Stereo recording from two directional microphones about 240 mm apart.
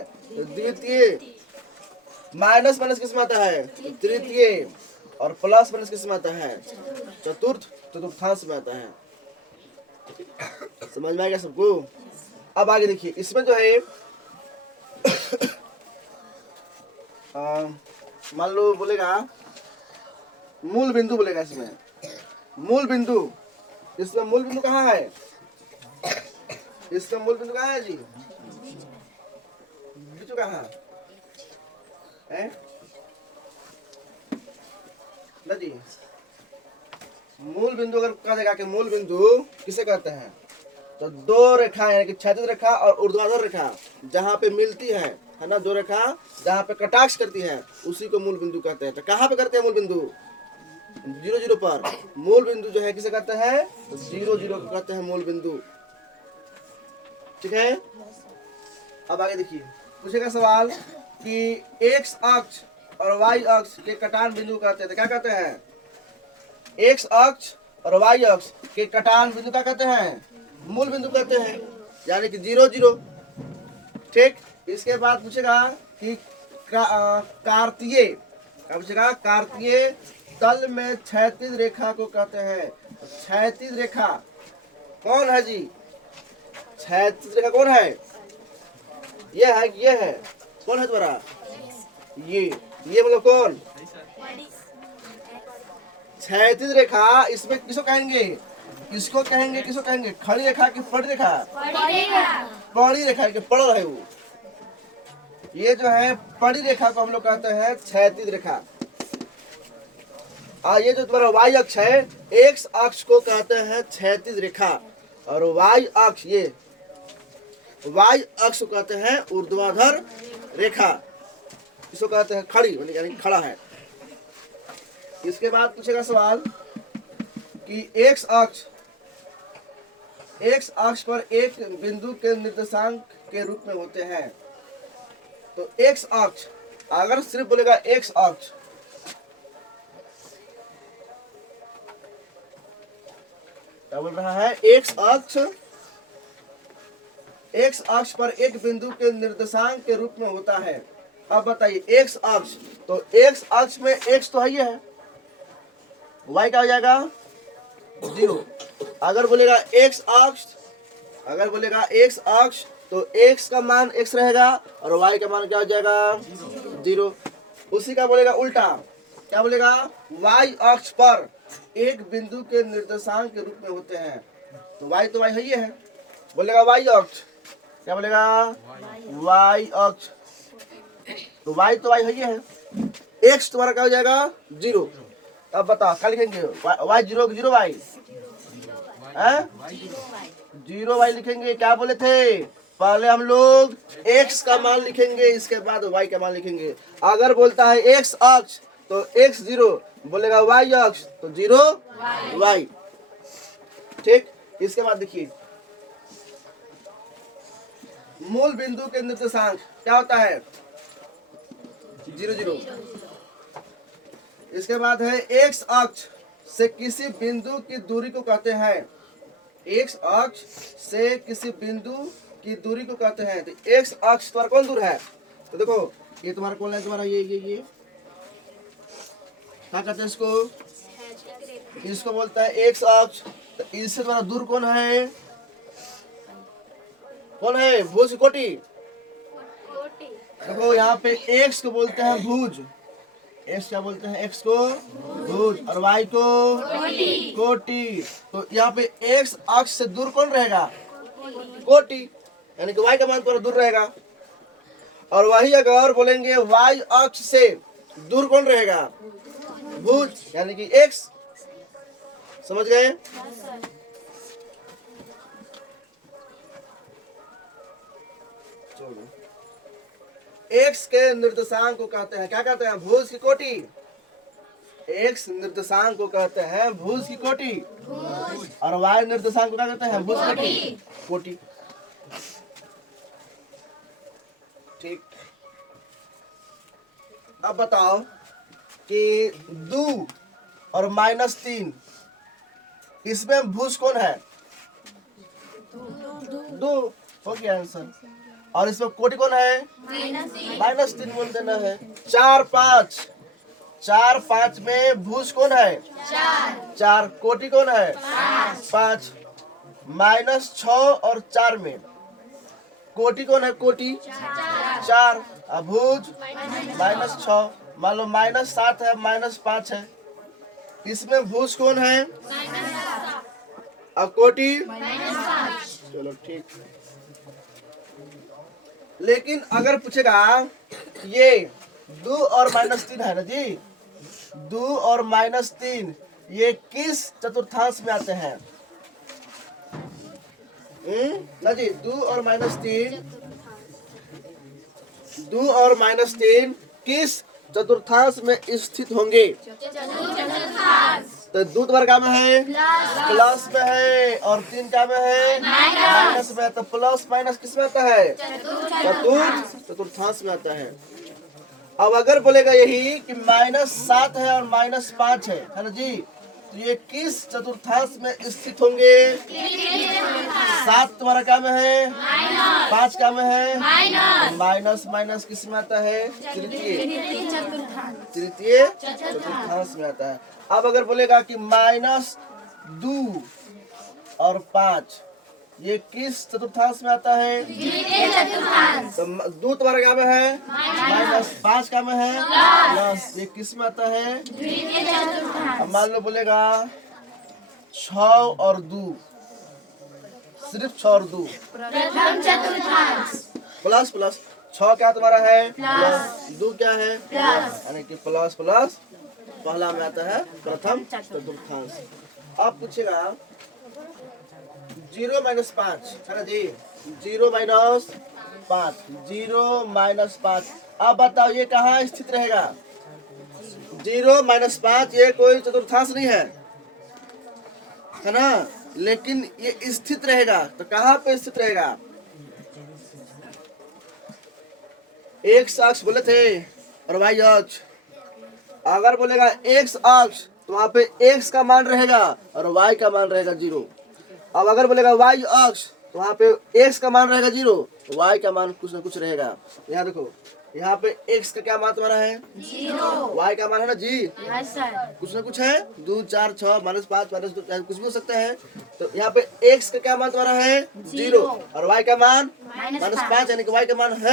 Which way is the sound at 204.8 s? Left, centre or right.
Right.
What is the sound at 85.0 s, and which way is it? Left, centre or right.
A man's voice, right.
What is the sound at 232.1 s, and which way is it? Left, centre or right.
Speech, right.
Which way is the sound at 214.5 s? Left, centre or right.
Right.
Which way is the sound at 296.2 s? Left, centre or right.
Right.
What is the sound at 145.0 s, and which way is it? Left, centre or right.
A man's voice, right.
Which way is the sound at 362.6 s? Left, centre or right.
Right.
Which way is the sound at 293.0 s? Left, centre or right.
Centre.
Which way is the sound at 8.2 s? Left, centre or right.
Right.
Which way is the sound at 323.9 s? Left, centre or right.
Right.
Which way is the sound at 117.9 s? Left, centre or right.
Right.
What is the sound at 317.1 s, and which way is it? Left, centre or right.
A man's voice, centre.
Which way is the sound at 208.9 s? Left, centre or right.
Right.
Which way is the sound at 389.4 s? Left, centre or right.
Right.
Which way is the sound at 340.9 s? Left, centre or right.
Right.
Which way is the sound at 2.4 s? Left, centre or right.
Right.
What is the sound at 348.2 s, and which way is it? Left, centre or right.
Speech, right.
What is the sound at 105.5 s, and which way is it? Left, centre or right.
A man's voice, right.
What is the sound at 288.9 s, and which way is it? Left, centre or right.
A man's voice, centre.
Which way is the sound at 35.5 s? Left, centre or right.
Right.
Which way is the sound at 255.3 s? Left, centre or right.
Right.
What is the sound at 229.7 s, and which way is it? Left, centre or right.
Speech, centre.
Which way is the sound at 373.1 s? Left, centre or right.
Right.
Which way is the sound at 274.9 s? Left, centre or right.
Right.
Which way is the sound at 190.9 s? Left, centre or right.
Centre.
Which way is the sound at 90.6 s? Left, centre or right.
Right.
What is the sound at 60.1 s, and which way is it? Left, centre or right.
Speech, right.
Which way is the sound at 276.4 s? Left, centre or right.
Right.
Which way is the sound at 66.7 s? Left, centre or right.
Right.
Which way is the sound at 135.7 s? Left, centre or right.
Right.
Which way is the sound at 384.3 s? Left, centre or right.
Right.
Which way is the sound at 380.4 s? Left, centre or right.
Right.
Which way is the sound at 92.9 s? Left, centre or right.
Right.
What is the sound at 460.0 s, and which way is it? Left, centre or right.
Speech, right.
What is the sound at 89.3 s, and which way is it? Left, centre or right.
A man's voice, centre.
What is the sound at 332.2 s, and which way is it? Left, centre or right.
Speech, centre.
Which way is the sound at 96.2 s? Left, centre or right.
Right.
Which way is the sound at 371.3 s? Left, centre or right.
Right.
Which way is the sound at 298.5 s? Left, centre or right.
Centre.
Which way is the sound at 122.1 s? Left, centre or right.
Right.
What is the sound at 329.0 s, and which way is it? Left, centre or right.
Speech, right.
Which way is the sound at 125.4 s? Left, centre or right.
Right.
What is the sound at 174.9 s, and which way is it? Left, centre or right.
Speech, right.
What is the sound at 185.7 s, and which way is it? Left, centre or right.
A man's voice, centre.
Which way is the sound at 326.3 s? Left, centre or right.
Right.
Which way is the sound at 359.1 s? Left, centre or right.
Right.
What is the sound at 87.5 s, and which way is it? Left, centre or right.
A man's voice, right.